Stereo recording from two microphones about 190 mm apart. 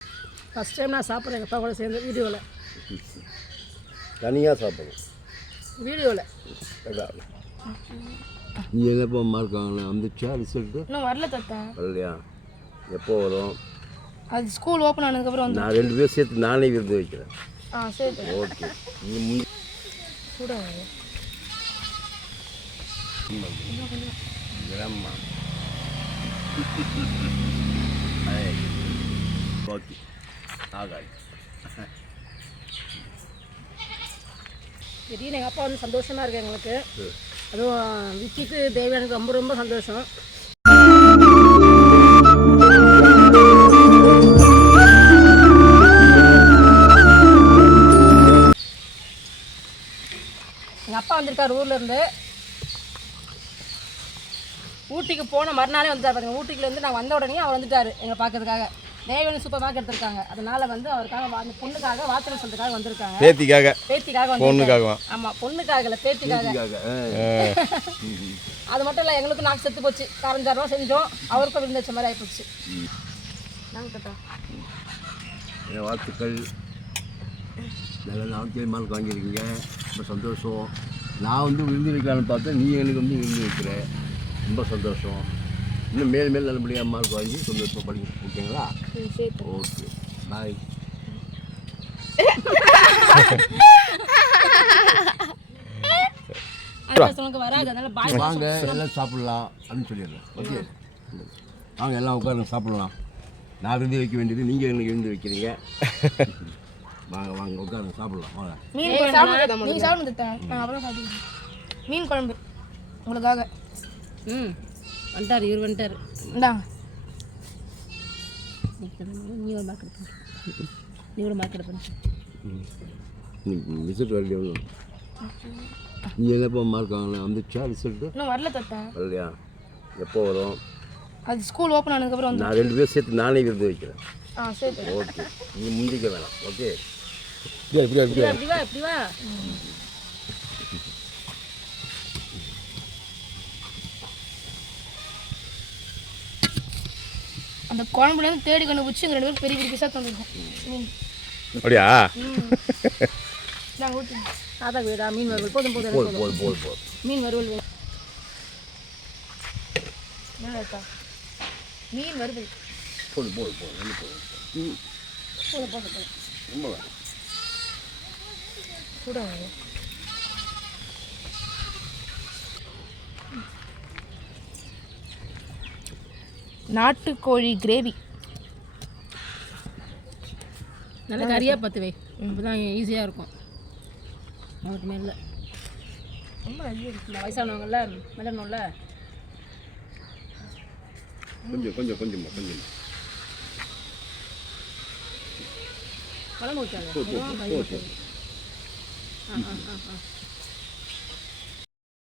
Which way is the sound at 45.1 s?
Centre (ahead or behind).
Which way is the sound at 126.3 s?
30° right (ahead or behind).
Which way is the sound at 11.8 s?
15° right (ahead or behind).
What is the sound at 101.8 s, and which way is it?
Speech, 25° right (ahead or behind).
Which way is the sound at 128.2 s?
10° left (ahead or behind).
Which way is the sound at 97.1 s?
30° right (ahead or behind).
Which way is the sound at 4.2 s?
10° left (ahead or behind).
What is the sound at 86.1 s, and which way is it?
Speech, 5° right (ahead or behind).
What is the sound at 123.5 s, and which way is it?
Speech, 30° right (ahead or behind).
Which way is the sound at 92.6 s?
50° left (ahead or behind).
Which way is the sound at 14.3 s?
20° left (ahead or behind).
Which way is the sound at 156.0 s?
5° left (ahead or behind).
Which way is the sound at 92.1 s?
40° left (ahead or behind).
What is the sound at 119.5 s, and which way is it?
Speech, 55° right (ahead or behind).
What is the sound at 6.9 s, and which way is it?
Speech, 10° left (ahead or behind).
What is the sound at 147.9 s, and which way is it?
Speech, 50° right (ahead or behind).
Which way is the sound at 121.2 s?
60° right (ahead or behind).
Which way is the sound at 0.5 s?
15° right (ahead or behind).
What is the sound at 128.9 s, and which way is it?
Speech, 15° right (ahead or behind).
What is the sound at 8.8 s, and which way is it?
Speech, 35° right (ahead or behind).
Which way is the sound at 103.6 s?
Centre (ahead or behind).